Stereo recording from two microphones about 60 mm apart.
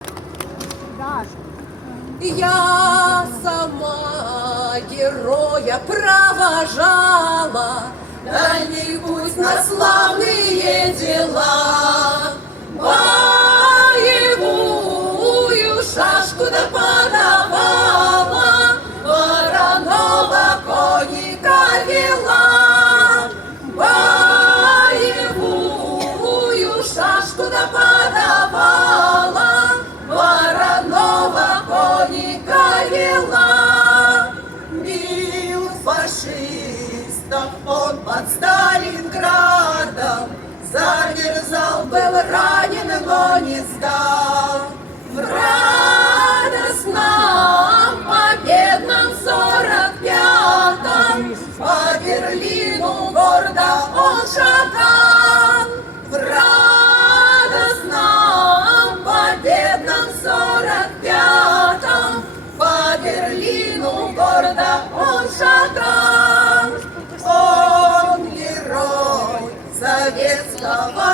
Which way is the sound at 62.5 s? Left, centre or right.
Right.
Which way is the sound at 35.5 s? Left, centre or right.
Right.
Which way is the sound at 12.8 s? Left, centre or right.
Right.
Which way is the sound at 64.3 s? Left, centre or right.
Right.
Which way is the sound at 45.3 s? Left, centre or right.
Right.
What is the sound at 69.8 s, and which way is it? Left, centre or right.
Female singing, right.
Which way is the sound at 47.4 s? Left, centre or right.
Right.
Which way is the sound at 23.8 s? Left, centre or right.
Right.